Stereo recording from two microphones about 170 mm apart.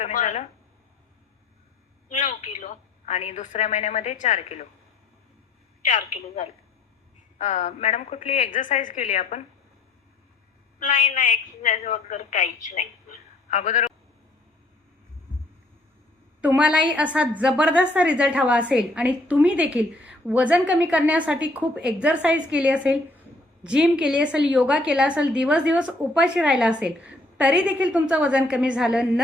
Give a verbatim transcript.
कमी झालं? नऊ किलो. आणि दुसऱ्या महिन्यामध्ये चार किलो चार किलो झालं. मॅडम कुठली एक्सरसाइज केली आपण? नाही नाही, एक्सरसाइज वगैरे काहीच नाही अगोदर. तुम्हालाही असा जबरदस्त रिझल्ट हवा असेल आणि तुम्ही देखील वजन कमी करण्यासाठी खूप एक्सरसाइज केली असेल, जिम केली असेल, योगा केला असेल, दिवस दिवस उपाशी राहिला असेल, तरी देखील तुमचं वजन कमी झालं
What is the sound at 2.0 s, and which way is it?
A woman's voice, 45° left (ahead or behind).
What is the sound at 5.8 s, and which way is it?
A woman's voice, 45° left (ahead or behind).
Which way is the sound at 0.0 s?
45° left (ahead or behind).